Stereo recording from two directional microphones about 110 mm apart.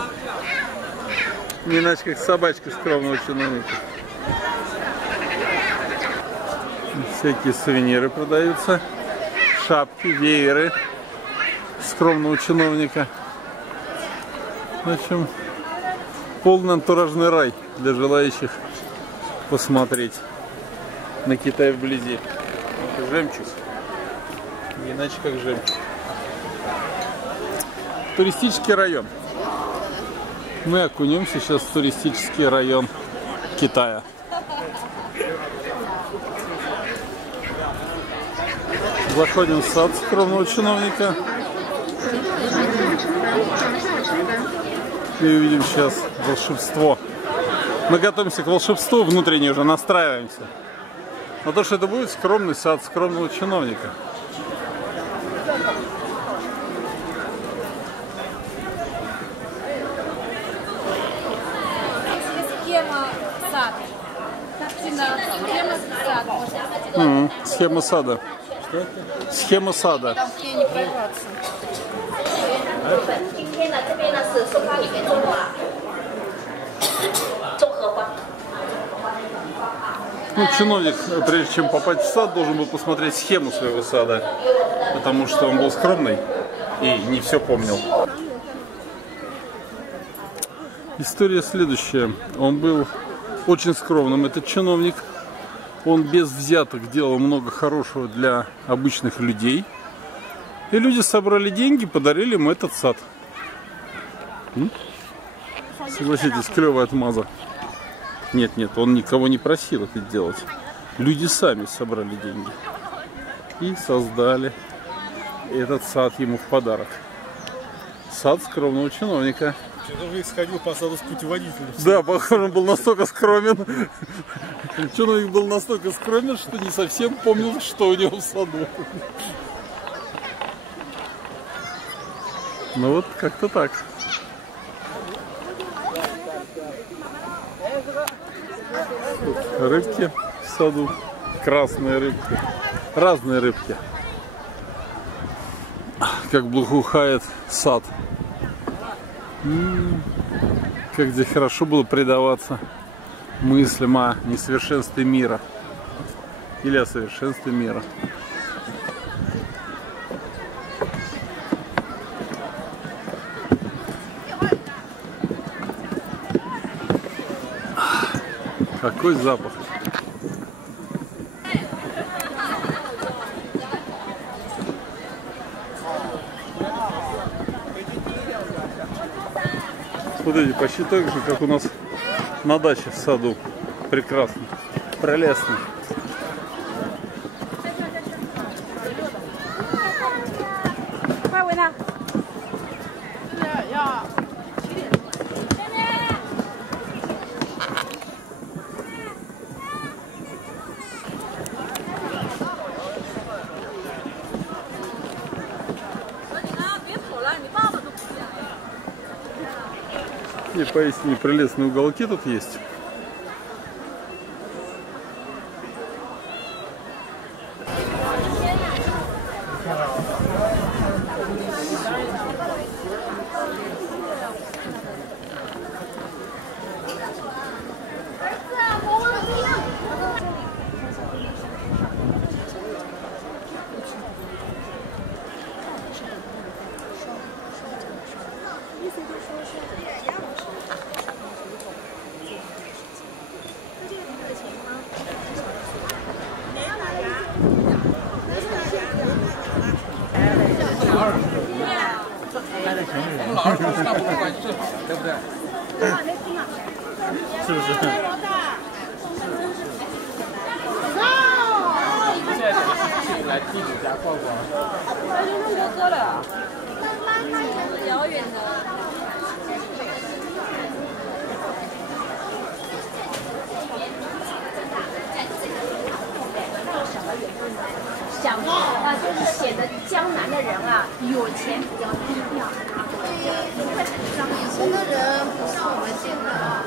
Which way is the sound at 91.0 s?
20° left (ahead or behind).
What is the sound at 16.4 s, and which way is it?
Speech, 25° left (ahead or behind).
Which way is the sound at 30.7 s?
30° left (ahead or behind).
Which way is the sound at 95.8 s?
20° left (ahead or behind).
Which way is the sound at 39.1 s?
25° left (ahead or behind).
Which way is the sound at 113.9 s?
20° left (ahead or behind).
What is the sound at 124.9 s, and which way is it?
Speech, 35° right (ahead or behind).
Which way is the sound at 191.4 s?
35° right (ahead or behind).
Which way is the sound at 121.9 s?
30° left (ahead or behind).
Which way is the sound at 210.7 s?
15° left (ahead or behind).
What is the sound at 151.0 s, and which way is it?
Speech, 20° left (ahead or behind).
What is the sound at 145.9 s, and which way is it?
Speech, 15° left (ahead or behind).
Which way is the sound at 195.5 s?
30° left (ahead or behind).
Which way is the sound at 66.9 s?
40° left (ahead or behind).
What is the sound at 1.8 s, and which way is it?
Speech, 30° left (ahead or behind).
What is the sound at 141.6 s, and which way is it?
Speech, 25° left (ahead or behind).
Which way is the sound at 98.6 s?
20° left (ahead or behind).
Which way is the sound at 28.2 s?
25° left (ahead or behind).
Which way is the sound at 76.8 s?
Centre (ahead or behind).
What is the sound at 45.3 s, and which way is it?
Speech, 25° left (ahead or behind).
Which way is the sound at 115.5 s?
25° left (ahead or behind).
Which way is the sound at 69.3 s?
30° left (ahead or behind).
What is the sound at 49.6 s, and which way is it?
Speech, 20° left (ahead or behind).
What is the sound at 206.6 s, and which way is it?
Chatter, 30° right (ahead or behind).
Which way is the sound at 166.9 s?
35° right (ahead or behind).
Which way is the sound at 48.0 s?
40° left (ahead or behind).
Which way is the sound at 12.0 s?
15° left (ahead or behind).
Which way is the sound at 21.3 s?
20° left (ahead or behind).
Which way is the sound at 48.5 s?
25° left (ahead or behind).